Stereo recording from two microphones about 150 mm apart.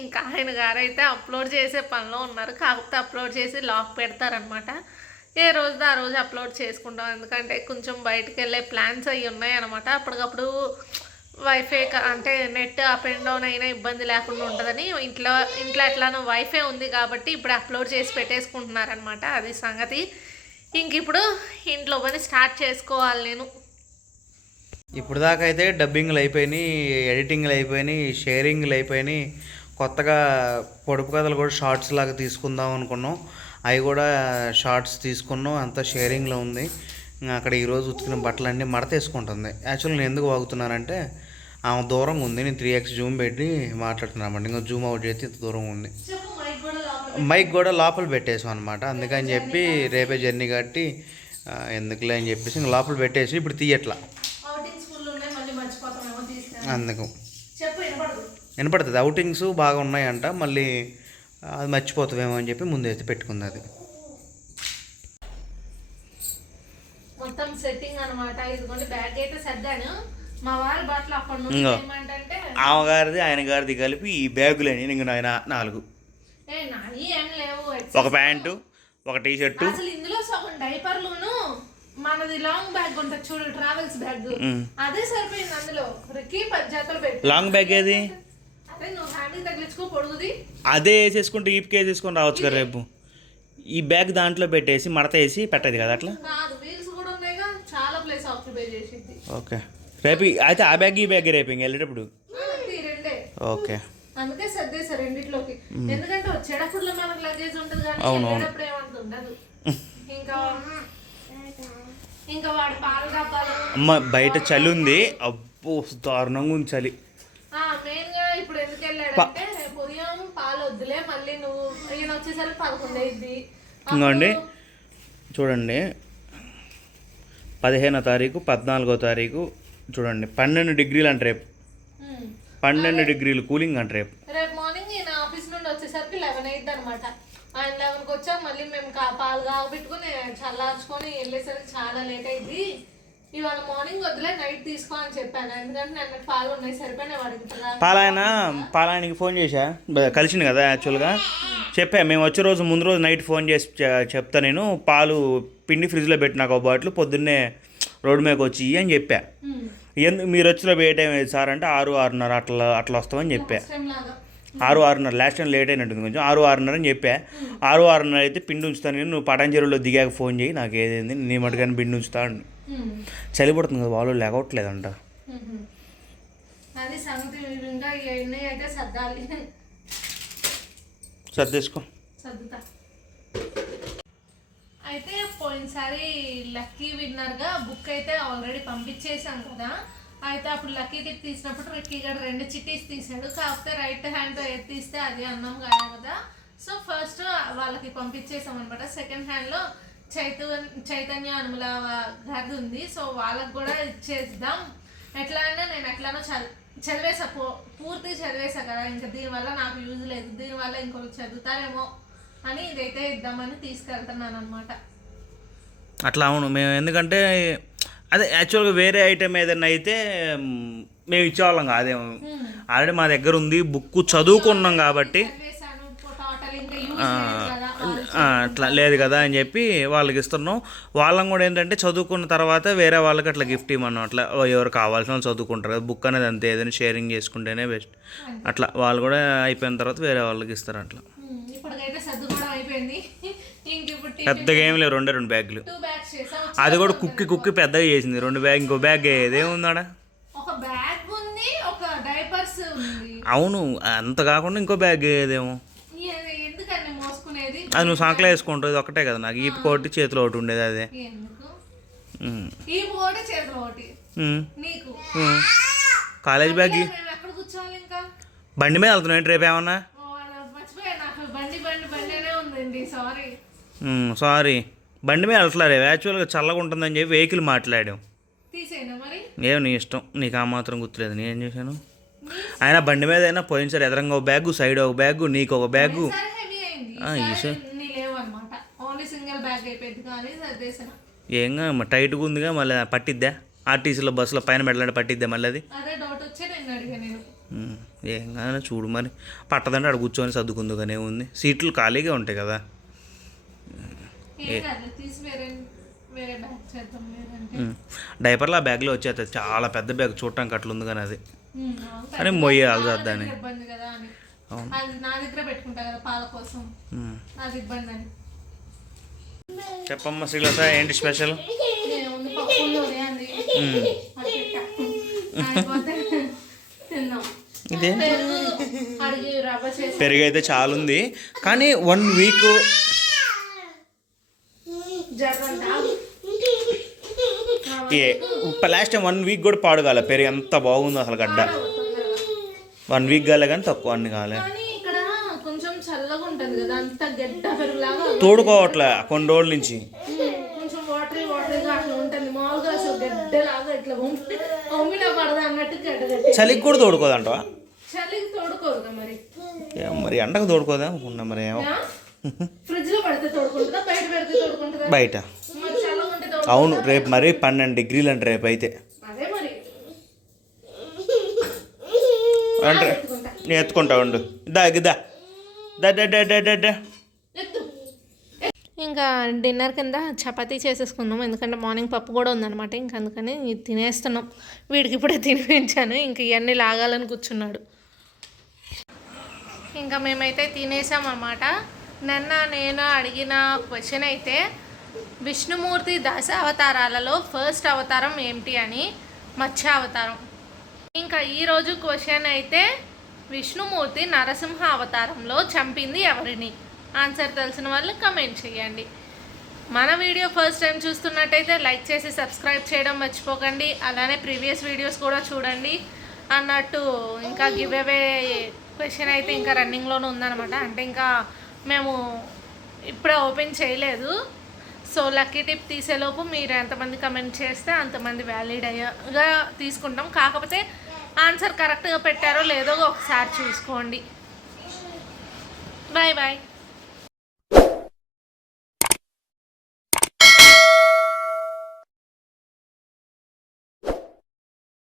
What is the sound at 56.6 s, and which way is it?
Speech, 15° right (ahead or behind).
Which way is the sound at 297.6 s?
10° right (ahead or behind).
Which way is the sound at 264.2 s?
15° right (ahead or behind).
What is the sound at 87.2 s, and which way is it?
Speech, 40° right (ahead or behind).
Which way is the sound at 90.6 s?
40° right (ahead or behind).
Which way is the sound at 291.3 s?
10° right (ahead or behind).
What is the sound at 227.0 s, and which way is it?
Speech, 10° right (ahead or behind).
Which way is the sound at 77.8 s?
10° right (ahead or behind).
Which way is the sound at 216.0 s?
15° right (ahead or behind).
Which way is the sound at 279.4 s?
15° right (ahead or behind).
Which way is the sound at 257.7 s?
10° right (ahead or behind).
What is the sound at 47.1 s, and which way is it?
A man's voice, 5° right (ahead or behind).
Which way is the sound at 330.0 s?
Centre (ahead or behind).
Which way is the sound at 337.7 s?
5° right (ahead or behind).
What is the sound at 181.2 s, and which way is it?
Speech, 5° right (ahead or behind).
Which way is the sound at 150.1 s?
10° right (ahead or behind).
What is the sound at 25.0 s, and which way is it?
A man's voice, 5° right (ahead or behind).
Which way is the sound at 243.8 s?
Centre (ahead or behind).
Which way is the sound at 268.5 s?
20° right (ahead or behind).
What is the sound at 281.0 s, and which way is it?
Speech, 5° right (ahead or behind).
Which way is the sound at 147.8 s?
20° right (ahead or behind).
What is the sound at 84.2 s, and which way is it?
A man's voice, 10° right (ahead or behind).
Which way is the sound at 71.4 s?
5° right (ahead or behind).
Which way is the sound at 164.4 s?
10° right (ahead or behind).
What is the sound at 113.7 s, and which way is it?
A man's voice, 25° right (ahead or behind).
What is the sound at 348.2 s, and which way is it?
Speech, 10° right (ahead or behind).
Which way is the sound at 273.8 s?
15° right (ahead or behind).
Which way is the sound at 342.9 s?
15° right (ahead or behind).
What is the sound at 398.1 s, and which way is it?
A woman's voice, 5° right (ahead or behind).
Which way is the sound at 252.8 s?
20° right (ahead or behind).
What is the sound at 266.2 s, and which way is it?
A man's voice, 15° right (ahead or behind).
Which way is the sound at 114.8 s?
10° right (ahead or behind).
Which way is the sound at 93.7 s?
45° right (ahead or behind).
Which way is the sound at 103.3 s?
20° right (ahead or behind).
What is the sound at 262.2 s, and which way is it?
A man's voice, 15° right (ahead or behind).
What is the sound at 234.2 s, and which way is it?
Speech, 15° right (ahead or behind).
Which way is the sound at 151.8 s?
10° right (ahead or behind).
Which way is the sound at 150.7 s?
10° left (ahead or behind).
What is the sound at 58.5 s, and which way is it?
A man's voice, 10° right (ahead or behind).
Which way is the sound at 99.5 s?
35° right (ahead or behind).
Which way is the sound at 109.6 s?
20° right (ahead or behind).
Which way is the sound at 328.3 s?
5° left (ahead or behind).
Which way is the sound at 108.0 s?
10° right (ahead or behind).